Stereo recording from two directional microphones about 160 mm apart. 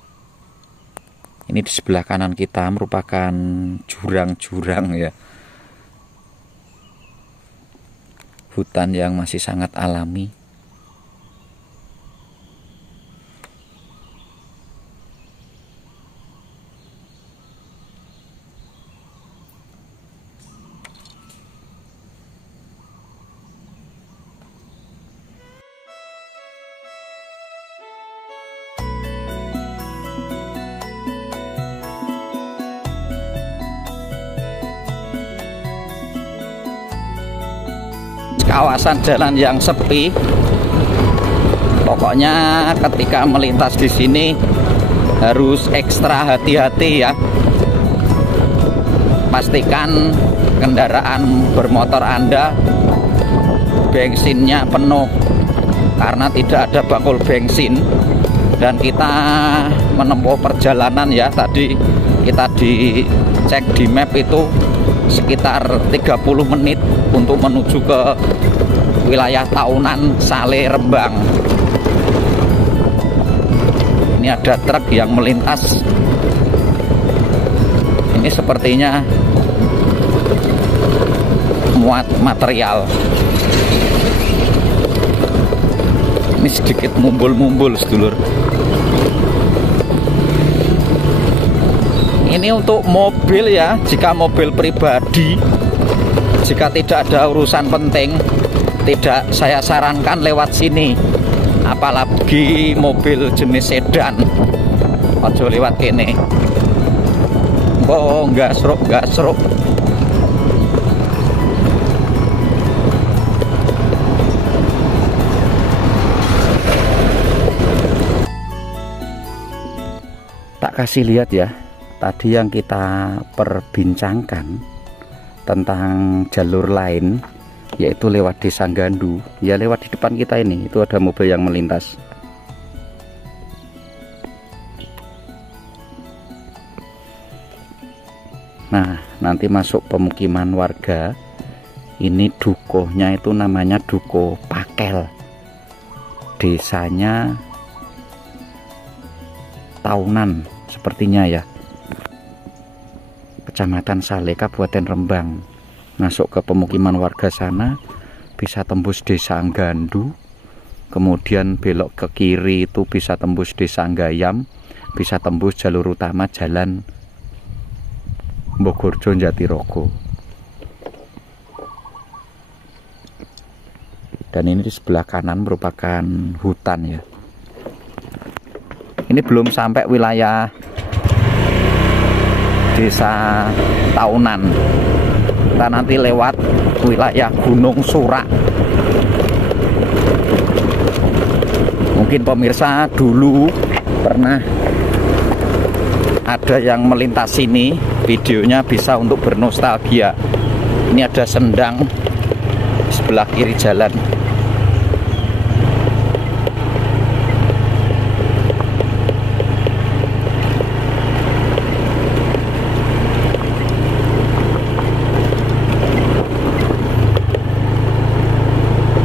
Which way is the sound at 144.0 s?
Centre (ahead or behind).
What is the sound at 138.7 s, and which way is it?
Speech, 10° left (ahead or behind).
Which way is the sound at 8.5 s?
5° left (ahead or behind).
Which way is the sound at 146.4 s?
15° left (ahead or behind).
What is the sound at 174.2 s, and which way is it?
Speech, 25° left (ahead or behind).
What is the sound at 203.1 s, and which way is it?
Speech, 5° left (ahead or behind).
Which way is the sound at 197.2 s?
5° left (ahead or behind).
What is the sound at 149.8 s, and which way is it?
Speech, 10° left (ahead or behind).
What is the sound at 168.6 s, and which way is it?
Speech, 10° left (ahead or behind).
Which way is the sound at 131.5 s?
10° left (ahead or behind).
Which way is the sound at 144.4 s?
10° left (ahead or behind).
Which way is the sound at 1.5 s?
5° right (ahead or behind).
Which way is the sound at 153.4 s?
10° left (ahead or behind).